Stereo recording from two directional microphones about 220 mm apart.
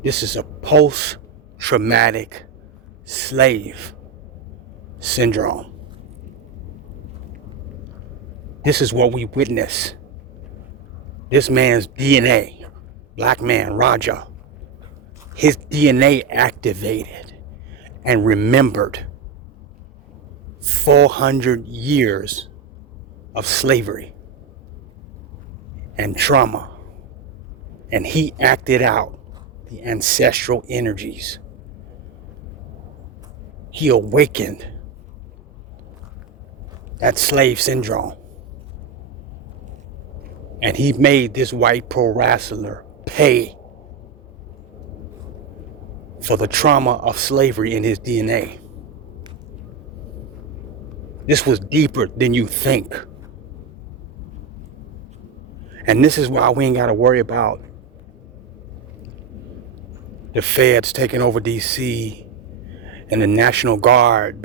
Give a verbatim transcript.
This is a post-traumatic slave syndrome. This is what we witness. This man's D N A, black man Raja, his D N A activated and remembered four hundred years of slavery and trauma. And he acted out the ancestral energies. He awakened that slave syndrome. And he made this white pro wrestler pay for the trauma of slavery in his D N A. This was deeper than you think. And this is why we ain't got to worry about the feds taking over D C and the National Guard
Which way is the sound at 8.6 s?
45° right (ahead or behind).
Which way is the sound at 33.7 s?
45° right (ahead or behind).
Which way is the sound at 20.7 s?
50° right (ahead or behind).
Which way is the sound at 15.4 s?
45° right (ahead or behind).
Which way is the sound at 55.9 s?
50° right (ahead or behind).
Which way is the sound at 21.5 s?
45° right (ahead or behind).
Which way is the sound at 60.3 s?
50° right (ahead or behind).